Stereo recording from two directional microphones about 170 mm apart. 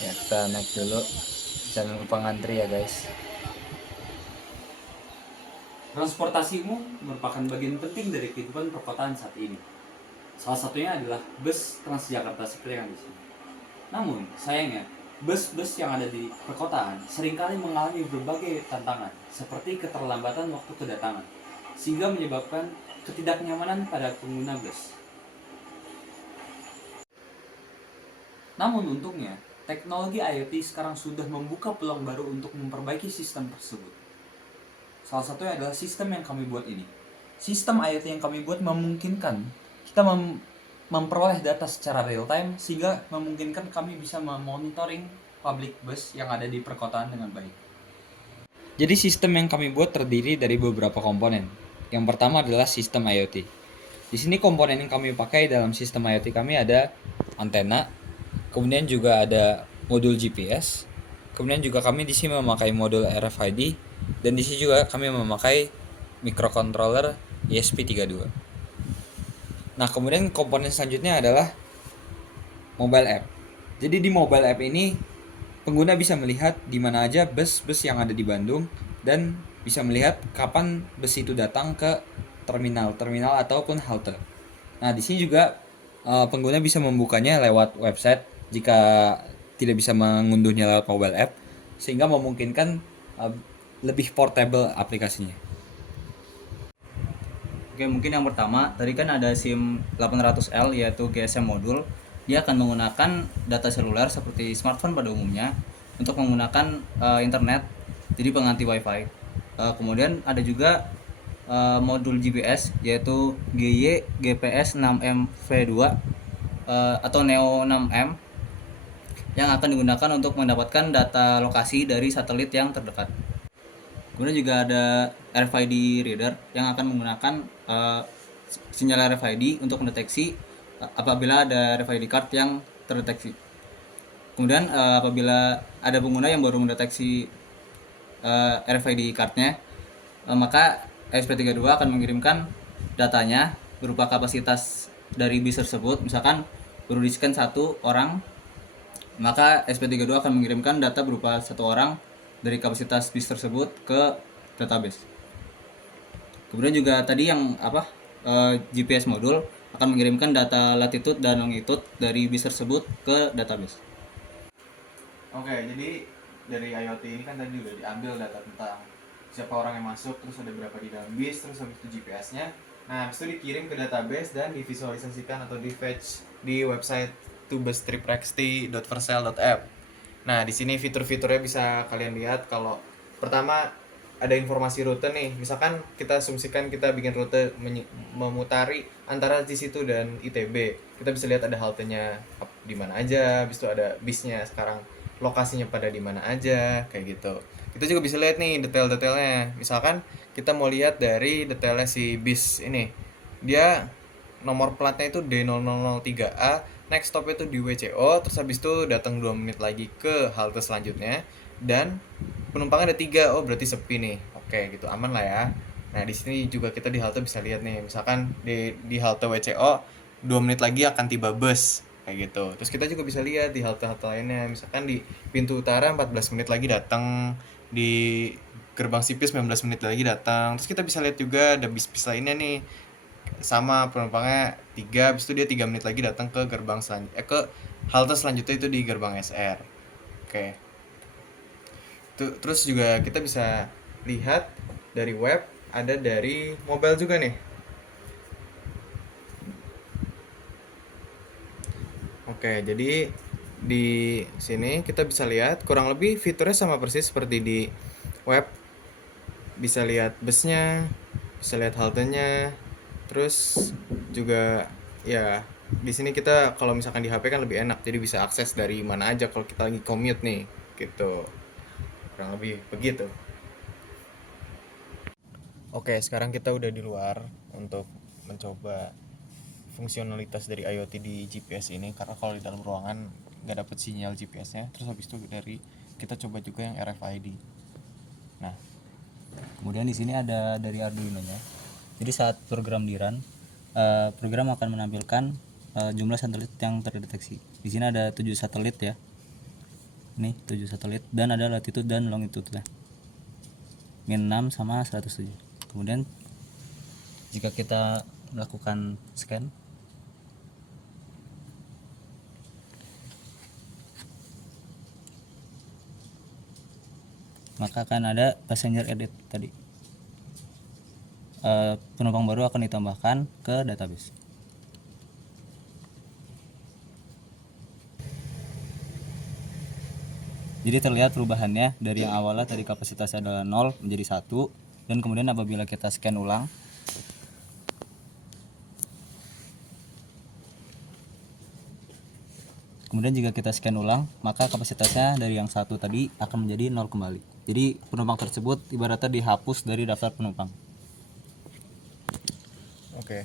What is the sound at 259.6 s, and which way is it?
Speech, 90° left.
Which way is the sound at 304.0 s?
50° right (ahead or behind).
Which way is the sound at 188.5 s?
90° left.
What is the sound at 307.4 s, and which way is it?
Speech, 50° right (ahead or behind).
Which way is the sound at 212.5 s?
65° left (ahead or behind).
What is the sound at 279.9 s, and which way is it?
Speech, 50° left (ahead or behind).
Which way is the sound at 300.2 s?
50° right (ahead or behind).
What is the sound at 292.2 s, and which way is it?
Speech, 40° right (ahead or behind).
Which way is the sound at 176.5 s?
65° left (ahead or behind).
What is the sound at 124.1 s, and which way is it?
Speech, 90° left.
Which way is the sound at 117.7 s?
70° left (ahead or behind).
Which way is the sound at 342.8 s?
40° right (ahead or behind).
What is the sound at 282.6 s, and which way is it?
Speech, 40° left (ahead or behind).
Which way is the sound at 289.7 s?
20° right (ahead or behind).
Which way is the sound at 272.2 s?
90° left.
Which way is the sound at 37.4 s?
10° left (ahead or behind).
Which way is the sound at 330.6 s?
40° right (ahead or behind).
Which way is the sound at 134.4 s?
90° left.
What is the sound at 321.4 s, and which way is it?
Speech, 45° right (ahead or behind).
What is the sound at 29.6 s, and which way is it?
Speech, 10° left (ahead or behind).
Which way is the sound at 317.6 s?
55° right (ahead or behind).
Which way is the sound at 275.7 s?
60° left (ahead or behind).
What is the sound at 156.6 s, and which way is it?
A man's voice, 90° left.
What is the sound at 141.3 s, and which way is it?
A man's voice, 90° left.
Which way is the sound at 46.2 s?
Centre (ahead or behind).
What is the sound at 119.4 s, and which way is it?
Speech, 75° left (ahead or behind).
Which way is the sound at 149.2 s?
80° left.